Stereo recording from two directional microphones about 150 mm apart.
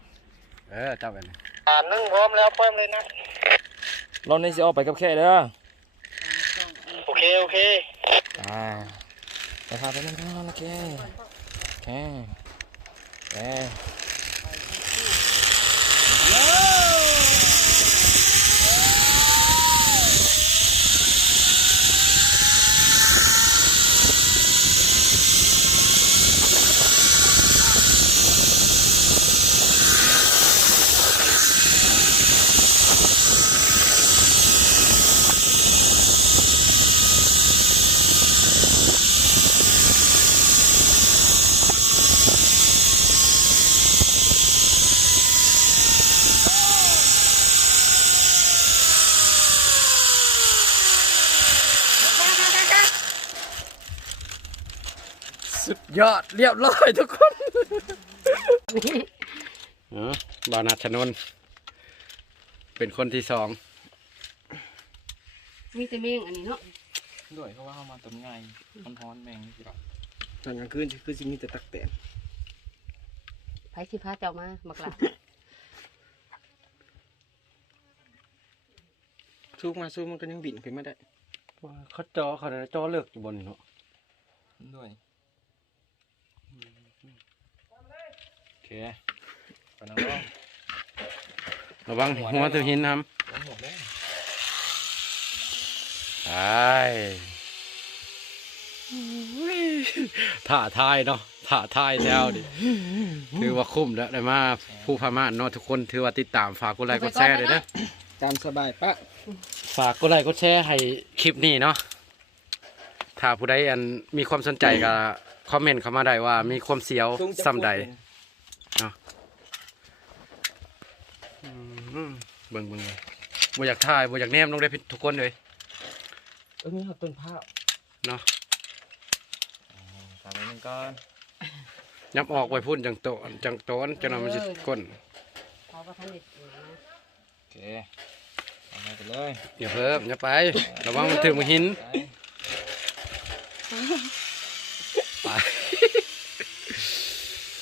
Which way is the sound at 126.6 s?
45° left (ahead or behind).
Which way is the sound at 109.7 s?
40° right (ahead or behind).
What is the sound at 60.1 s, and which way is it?
Speech, 20° right (ahead or behind).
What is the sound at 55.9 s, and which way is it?
Speech, 5° right (ahead or behind).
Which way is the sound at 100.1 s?
30° right (ahead or behind).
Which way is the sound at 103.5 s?
30° right (ahead or behind).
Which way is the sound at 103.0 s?
40° left (ahead or behind).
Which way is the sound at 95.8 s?
15° right (ahead or behind).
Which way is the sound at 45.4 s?
55° right (ahead or behind).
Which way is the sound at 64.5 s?
30° left (ahead or behind).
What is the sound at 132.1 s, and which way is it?
Speech, 20° right (ahead or behind).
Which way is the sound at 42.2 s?
50° right (ahead or behind).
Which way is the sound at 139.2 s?
30° right (ahead or behind).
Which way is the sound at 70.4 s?
30° left (ahead or behind).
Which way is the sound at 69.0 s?
10° right (ahead or behind).